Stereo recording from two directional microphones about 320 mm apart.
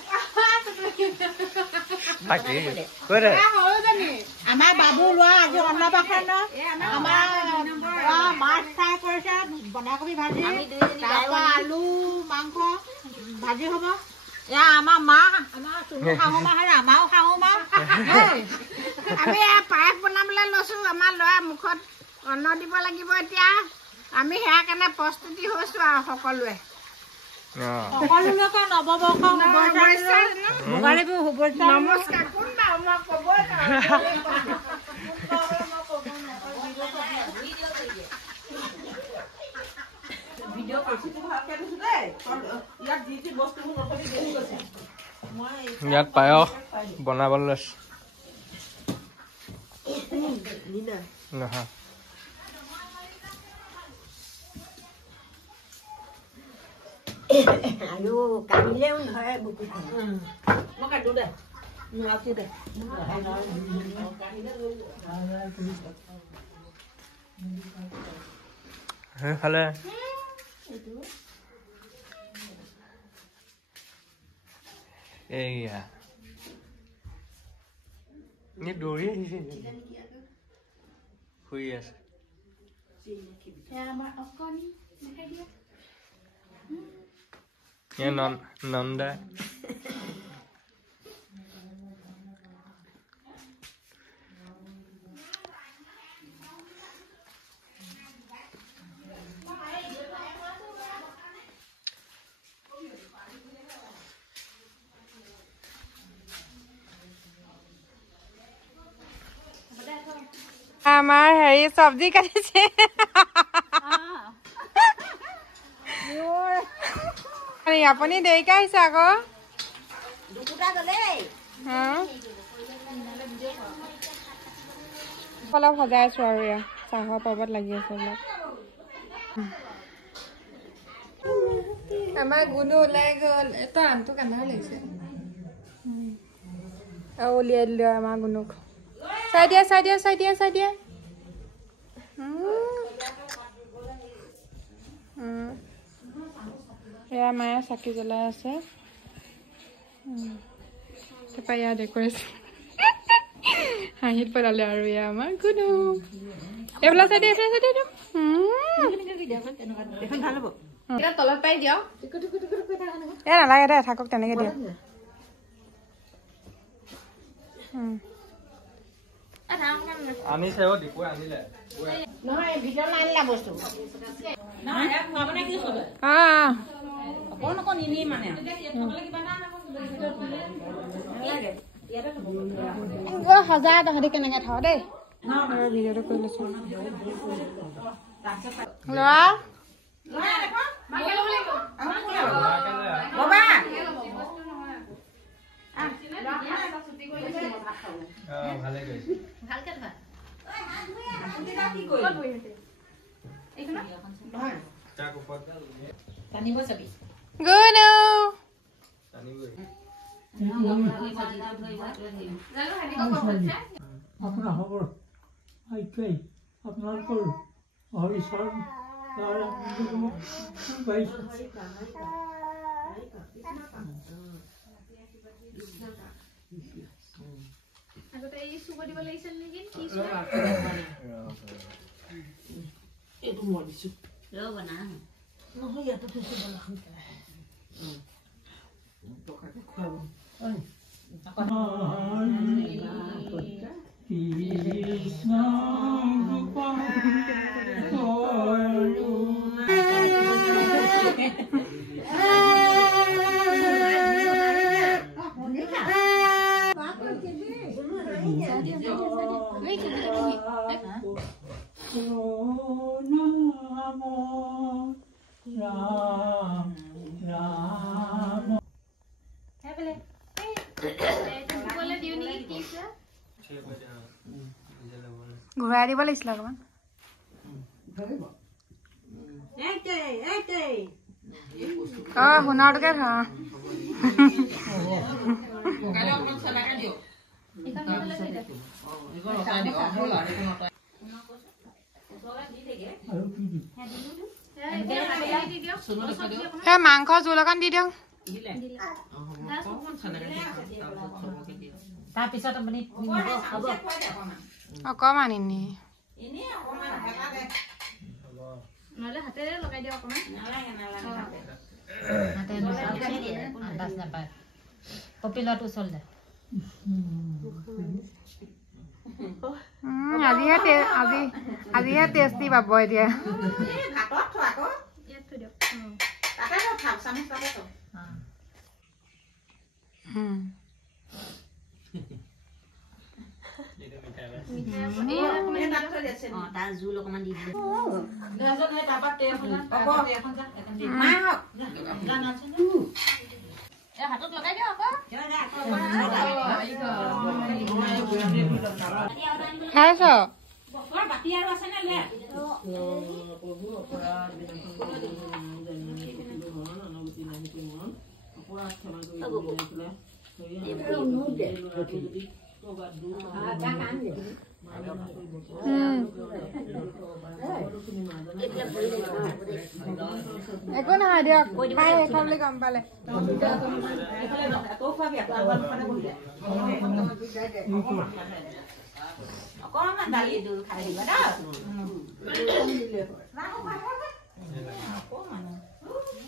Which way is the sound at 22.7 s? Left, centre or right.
Centre.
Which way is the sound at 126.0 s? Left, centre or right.
Centre.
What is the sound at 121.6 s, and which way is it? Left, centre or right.
Speech, centre.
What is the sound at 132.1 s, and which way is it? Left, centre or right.
A woman's voice, centre.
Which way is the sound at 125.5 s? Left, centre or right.
Centre.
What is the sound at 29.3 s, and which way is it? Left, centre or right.
A woman's voice, right.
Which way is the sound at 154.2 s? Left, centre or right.
Centre.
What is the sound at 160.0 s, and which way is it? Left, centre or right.
A woman's voice, centre.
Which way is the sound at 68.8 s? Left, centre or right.
Centre.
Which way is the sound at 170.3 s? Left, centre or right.
Right.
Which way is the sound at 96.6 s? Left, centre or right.
Centre.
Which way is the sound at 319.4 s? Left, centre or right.
Centre.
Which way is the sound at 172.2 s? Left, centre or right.
Right.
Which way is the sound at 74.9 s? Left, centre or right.
Centre.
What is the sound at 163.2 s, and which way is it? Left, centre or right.
A woman's voice, centre.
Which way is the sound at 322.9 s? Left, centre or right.
Centre.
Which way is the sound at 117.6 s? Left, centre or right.
Centre.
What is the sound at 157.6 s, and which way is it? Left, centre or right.
Speech, centre.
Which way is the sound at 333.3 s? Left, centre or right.
Centre.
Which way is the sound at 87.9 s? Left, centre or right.
Centre.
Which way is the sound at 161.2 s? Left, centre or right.
Left.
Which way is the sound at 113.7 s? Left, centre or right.
Centre.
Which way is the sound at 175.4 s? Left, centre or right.
Centre.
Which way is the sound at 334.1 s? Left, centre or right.
Centre.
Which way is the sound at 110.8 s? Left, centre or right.
Centre.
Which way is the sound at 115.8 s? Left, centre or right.
Centre.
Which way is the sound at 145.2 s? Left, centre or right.
Centre.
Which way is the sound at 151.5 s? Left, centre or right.
Centre.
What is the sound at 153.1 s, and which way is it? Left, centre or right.
Wail, centre.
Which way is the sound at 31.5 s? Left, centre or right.
Right.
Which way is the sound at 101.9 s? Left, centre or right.
Centre.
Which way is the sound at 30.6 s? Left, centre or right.
Centre.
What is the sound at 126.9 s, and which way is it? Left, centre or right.
Speech, left.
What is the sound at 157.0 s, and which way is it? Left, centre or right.
A woman's voice, centre.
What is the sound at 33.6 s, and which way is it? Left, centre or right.
Speech, centre.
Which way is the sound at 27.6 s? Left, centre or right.
Centre.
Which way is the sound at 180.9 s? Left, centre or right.
Centre.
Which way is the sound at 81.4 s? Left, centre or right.
Centre.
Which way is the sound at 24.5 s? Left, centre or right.
Centre.